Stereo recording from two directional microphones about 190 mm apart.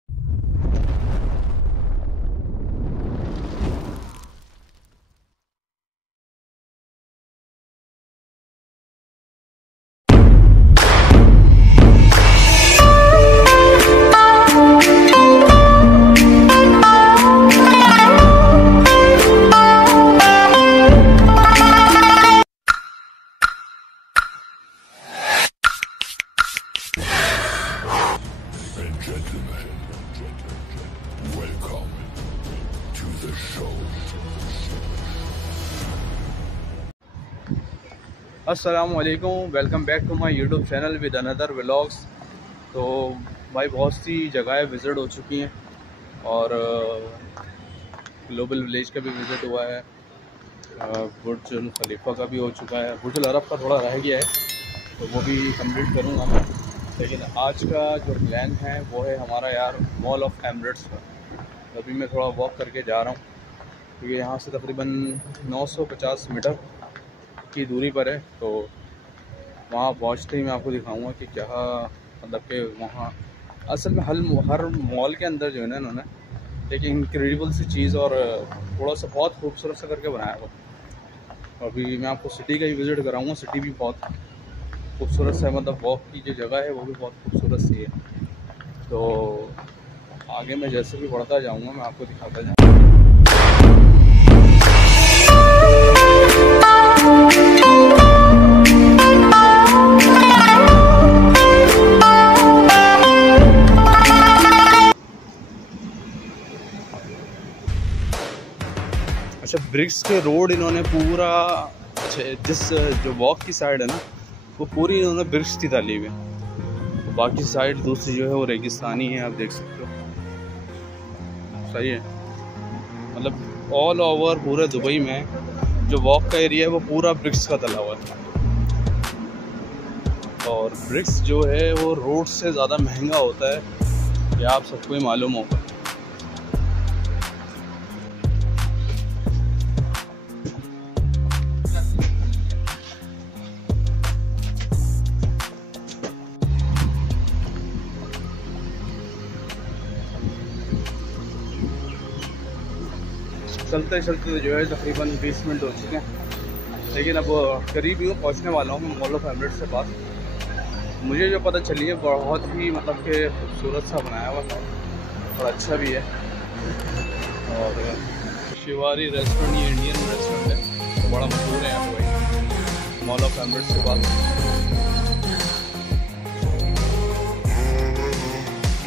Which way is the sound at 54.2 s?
Centre (ahead or behind).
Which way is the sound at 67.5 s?
15° left (ahead or behind).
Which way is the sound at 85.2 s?
15° left (ahead or behind).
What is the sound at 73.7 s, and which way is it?
Speech, 20° left (ahead or behind).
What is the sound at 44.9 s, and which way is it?
Speech, 15° left (ahead or behind).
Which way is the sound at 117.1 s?
10° left (ahead or behind).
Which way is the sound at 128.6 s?
Centre (ahead or behind).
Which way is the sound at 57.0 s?
25° left (ahead or behind).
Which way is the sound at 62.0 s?
20° left (ahead or behind).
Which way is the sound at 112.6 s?
20° left (ahead or behind).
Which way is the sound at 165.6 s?
15° left (ahead or behind).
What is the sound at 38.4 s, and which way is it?
Speech, 5° left (ahead or behind).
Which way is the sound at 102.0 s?
Centre (ahead or behind).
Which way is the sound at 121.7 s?
5° left (ahead or behind).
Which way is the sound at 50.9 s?
20° left (ahead or behind).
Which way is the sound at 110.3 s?
10° left (ahead or behind).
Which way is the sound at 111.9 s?
Centre (ahead or behind).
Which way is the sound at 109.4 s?
10° left (ahead or behind).